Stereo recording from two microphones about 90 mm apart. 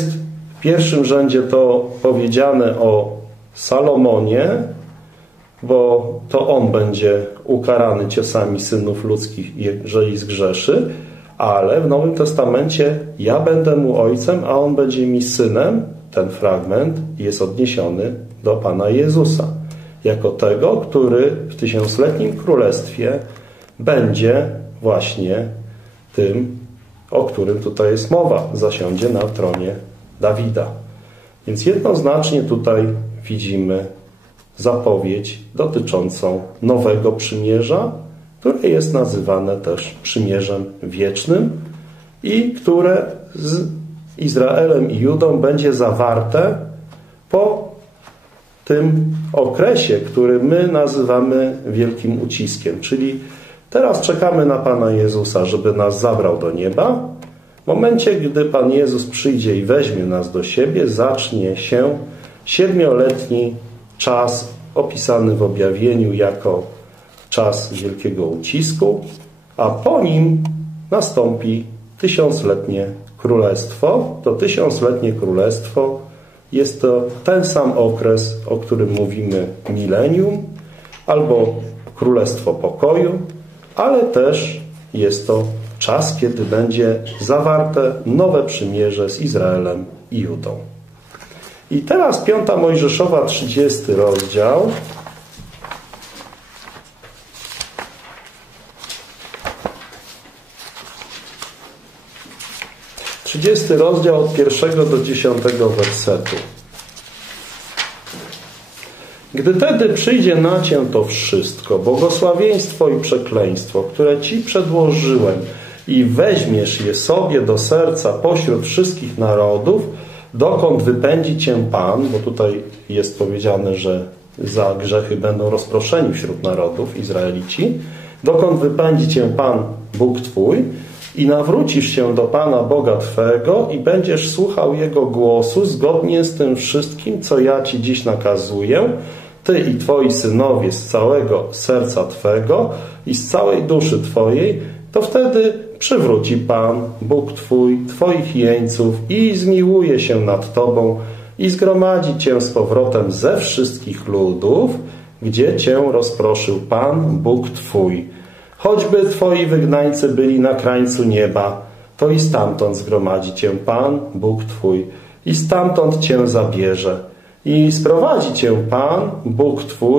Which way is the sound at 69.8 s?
20° right (ahead or behind).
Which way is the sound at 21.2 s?
20° right (ahead or behind).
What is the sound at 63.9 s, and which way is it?
Speech, 20° right (ahead or behind).